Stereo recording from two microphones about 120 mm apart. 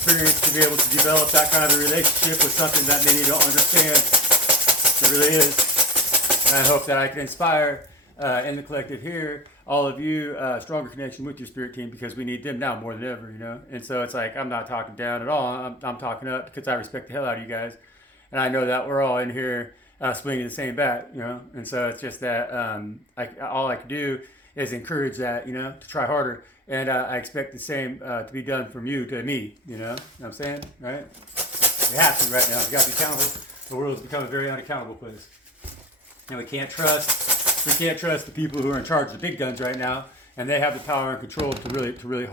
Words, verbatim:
experience to be able to develop that kind of a relationship with something that many don't understand. It really is. And I hope that I can inspire uh, in the collective here, all of you, uh, stronger connection with your spirit team, because we need them now more than ever, you know? And so it's like, I'm not talking down at all. I'm, I'm talking up because I respect the hell out of you guys. And I know that we're all in here uh, swinging the same bat, you know? And so it's just that um, I, all I can do is encourage that, you know, to try harder. And uh, I expect the same uh, to be done from you to me, you know? You know what I'm saying? Right? We have to right now. We got to be accountable. The world has become a very unaccountable place. And we can't trust, we can't trust the people who are in charge of the big guns right now. And they have the power and control to really, to really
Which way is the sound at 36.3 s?
20° left (ahead or behind).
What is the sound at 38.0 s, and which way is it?
Speech, 15° left (ahead or behind).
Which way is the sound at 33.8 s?
25° left (ahead or behind).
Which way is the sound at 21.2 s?
20° left (ahead or behind).